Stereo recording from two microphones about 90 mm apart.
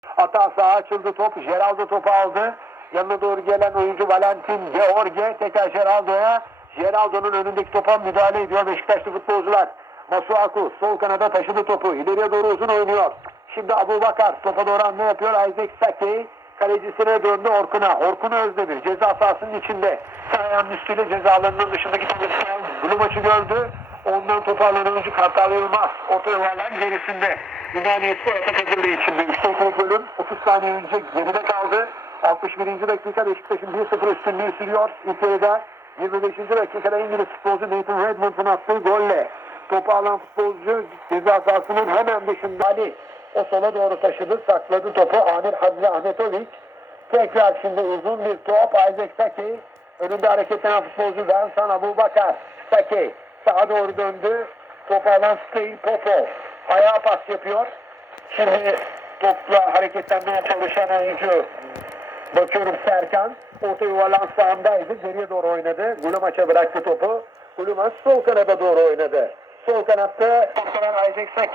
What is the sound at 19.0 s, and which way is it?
Speech, 20° right (ahead or behind).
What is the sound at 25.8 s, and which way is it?
Speech, 35° right (ahead or behind).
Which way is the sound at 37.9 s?
35° right (ahead or behind).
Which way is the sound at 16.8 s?
25° right (ahead or behind).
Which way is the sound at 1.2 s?
20° right (ahead or behind).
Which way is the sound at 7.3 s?
20° right (ahead or behind).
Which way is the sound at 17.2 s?
40° right (ahead or behind).